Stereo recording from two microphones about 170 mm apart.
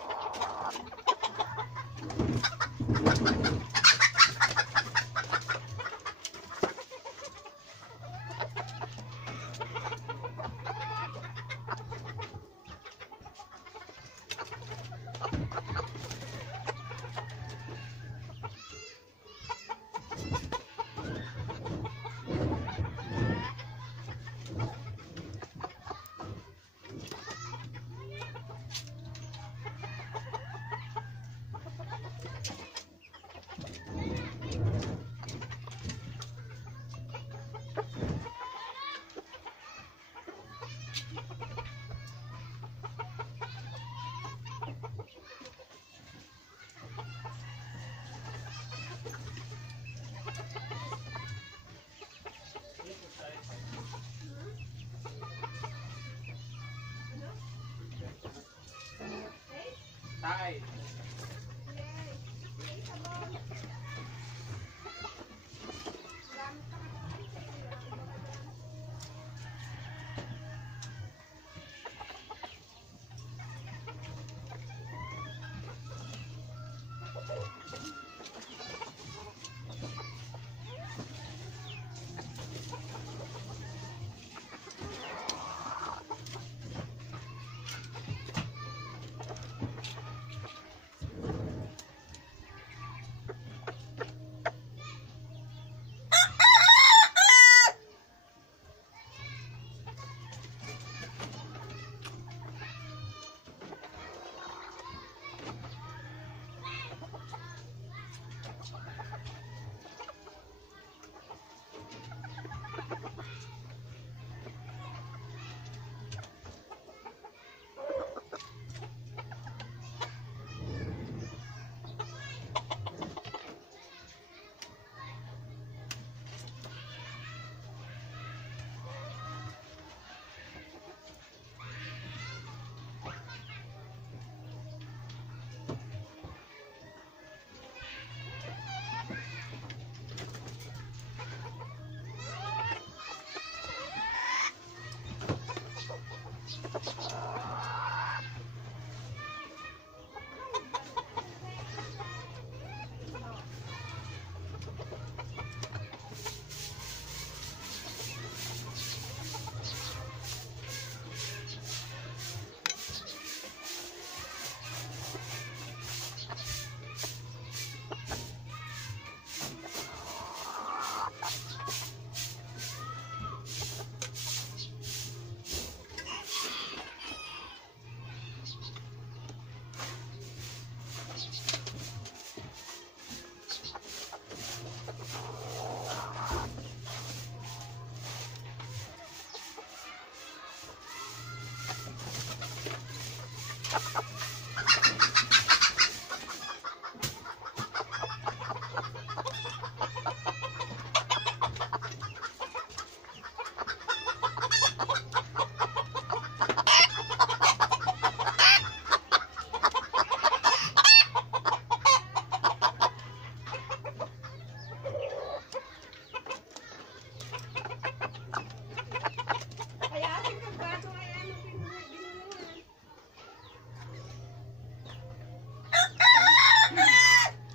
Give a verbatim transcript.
Tay.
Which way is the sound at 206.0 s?
30° right (ahead or behind).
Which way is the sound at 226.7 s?
35° left (ahead or behind).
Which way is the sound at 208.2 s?
20° right (ahead or behind).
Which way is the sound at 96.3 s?
25° left (ahead or behind).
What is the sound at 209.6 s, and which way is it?
Chicken, 25° right (ahead or behind).